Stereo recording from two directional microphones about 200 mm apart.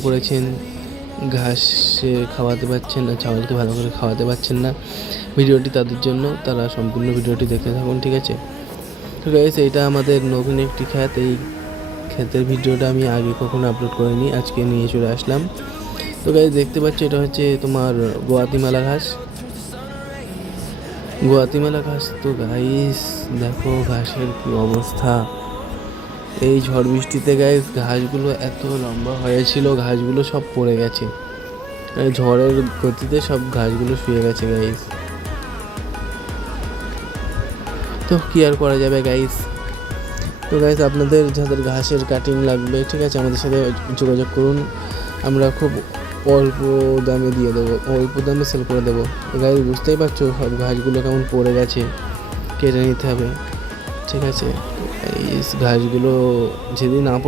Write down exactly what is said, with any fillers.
পড়েছেন, ঘাস খাওয়াতে পারছেন না, ছাগলকে ভালো করে খাওয়াতে পারছেন না। ভিডিওটি তাদের জন্য, তারা সম্পূর্ণ ভিডিওটি দেখতে থাকুন, ঠিক আছে? তো গাইস, এইটা আমাদের নতুন একটি ক্ষেত। এই ক্ষেতের ভিডিওটা আমি আগে কখনো আপলোড করিনি, আজকে নিয়ে চলে আসলাম। তো গাইস দেখতে পাচ্ছ, এটা হচ্ছে তোমার গোয়াতিমালা ঘাস। গোয়াতিমালা ঘাস তো গাইস দেখো ঘাসের কি অবস্থা। এই ঝড় বৃষ্টিতে গাইস ঘাসগুলো এত লম্বা হয়েছিল, ঘাসগুলো সব পড়ে গেছে। ঝড়ের গতিতে সব ঘাসগুলো শুয়ে গেছে গাইস। তো কি আর করা যাবে গাইস। তো গাইস আপনাদের যাদের ঘাসের কাটিং লাগবে, ঠিক আছে, আমাদের সাথে যোগাযোগ করুন, আমরা খুব অল্প দামে দিয়ে দেবো, অল্প দামে সেল করে দেবো। গাইস বুঝতেই পারছো সব ঘাসগুলো কেমন পড়ে গেছে, কেটে নিতে হবে, ঠিক আছে? এই ঘাসগুলো যেদিন না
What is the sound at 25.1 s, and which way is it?
Speech, 20° right (ahead or behind).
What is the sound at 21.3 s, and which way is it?
Speech, 10° right (ahead or behind).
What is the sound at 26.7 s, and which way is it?
Speech, 15° right (ahead or behind).